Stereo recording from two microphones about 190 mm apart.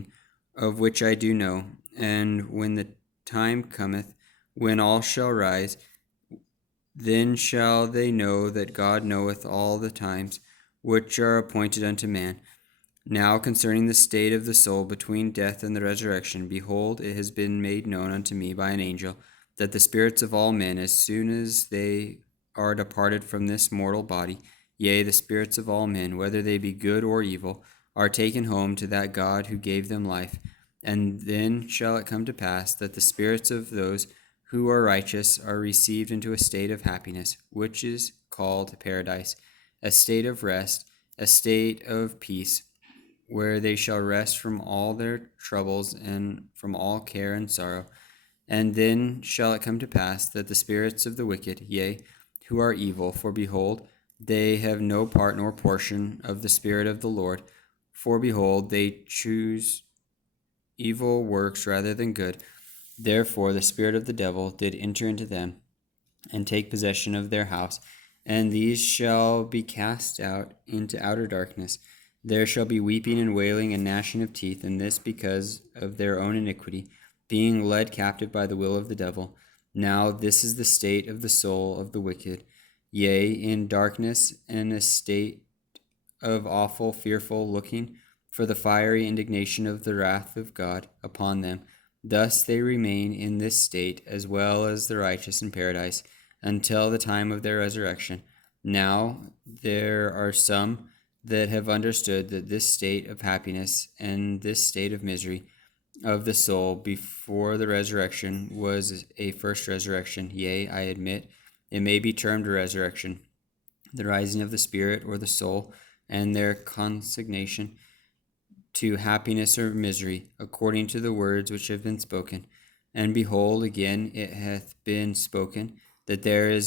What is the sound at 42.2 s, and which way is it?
Speech, 55° left (ahead or behind).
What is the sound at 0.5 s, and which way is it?
Speech, 55° left (ahead or behind).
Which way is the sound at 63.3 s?
35° left (ahead or behind).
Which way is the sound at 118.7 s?
45° left (ahead or behind).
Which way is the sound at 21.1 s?
55° left (ahead or behind).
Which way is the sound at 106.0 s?
45° left (ahead or behind).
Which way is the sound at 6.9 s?
60° left (ahead or behind).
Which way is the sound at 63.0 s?
45° left (ahead or behind).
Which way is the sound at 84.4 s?
45° left (ahead or behind).